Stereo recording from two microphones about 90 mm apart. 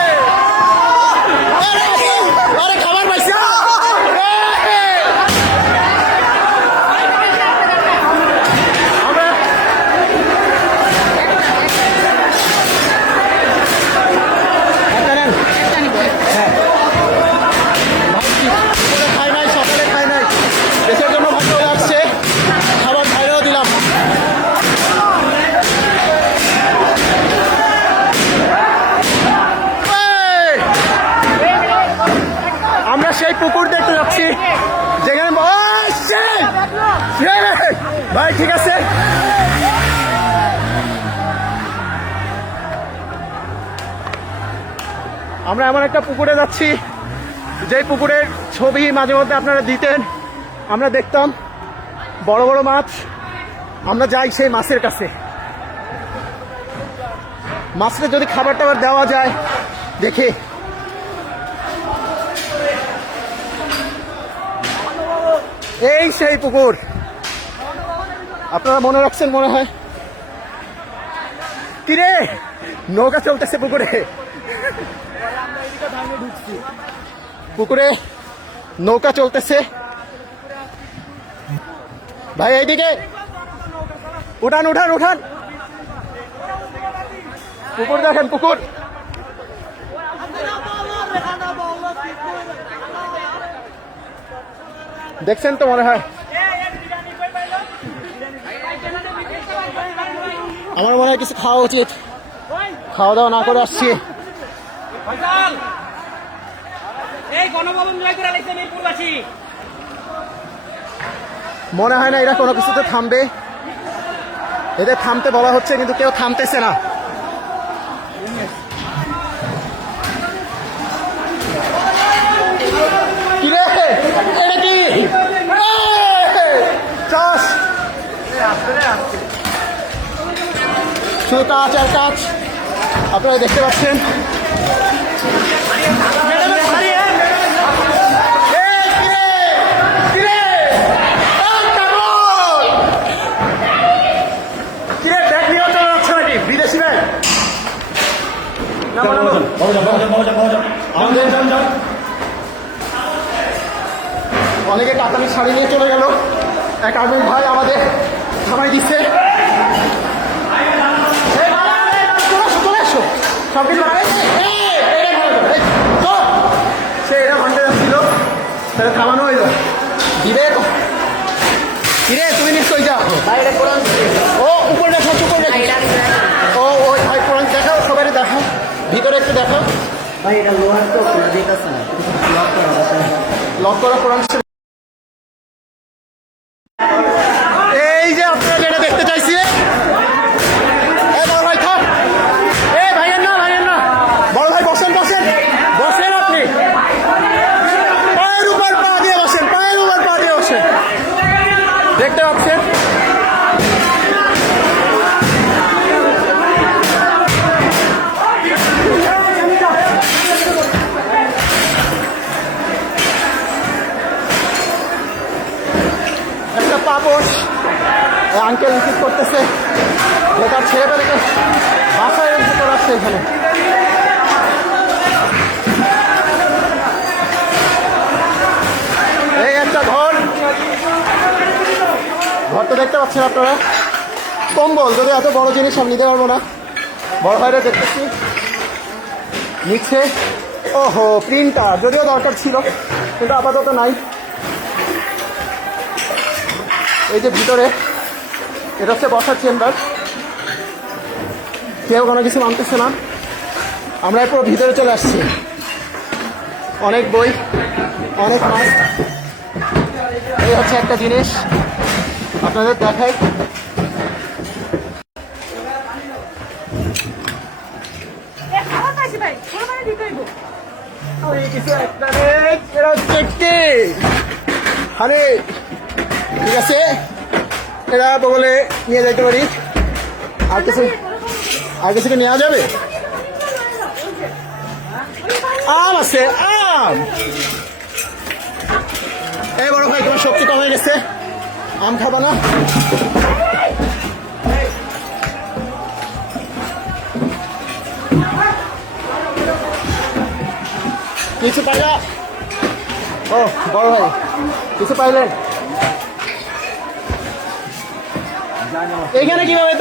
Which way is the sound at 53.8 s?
35° left (ahead or behind).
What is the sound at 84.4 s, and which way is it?
A man's voice, 30° left (ahead or behind).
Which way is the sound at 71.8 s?
35° left (ahead or behind).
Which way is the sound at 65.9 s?
25° left (ahead or behind).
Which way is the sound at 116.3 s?
35° left (ahead or behind).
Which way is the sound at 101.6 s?
90° left.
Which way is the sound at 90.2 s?
Centre (ahead or behind).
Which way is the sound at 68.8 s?
40° left (ahead or behind).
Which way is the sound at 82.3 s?
45° left (ahead or behind).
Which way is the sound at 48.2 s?
10° left (ahead or behind).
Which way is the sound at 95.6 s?
20° left (ahead or behind).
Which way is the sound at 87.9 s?
25° left (ahead or behind).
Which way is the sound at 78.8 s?
40° left (ahead or behind).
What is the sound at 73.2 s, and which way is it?
Speech, 30° left (ahead or behind).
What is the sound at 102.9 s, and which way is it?
A man's voice, 70° left (ahead or behind).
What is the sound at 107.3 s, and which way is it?
Chatter, 30° left (ahead or behind).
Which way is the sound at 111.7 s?
40° left (ahead or behind).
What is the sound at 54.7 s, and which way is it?
Speech, 20° left (ahead or behind).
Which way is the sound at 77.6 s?
55° left (ahead or behind).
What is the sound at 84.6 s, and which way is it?
Speech, 45° left (ahead or behind).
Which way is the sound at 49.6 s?
Centre (ahead or behind).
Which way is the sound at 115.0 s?
40° left (ahead or behind).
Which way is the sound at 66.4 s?
40° left (ahead or behind).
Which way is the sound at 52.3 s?
35° left (ahead or behind).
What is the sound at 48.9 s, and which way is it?
Speech, 15° left (ahead or behind).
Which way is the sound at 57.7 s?
40° left (ahead or behind).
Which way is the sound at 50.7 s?
25° left (ahead or behind).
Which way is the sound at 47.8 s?
20° left (ahead or behind).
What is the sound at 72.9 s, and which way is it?
Speech, 40° left (ahead or behind).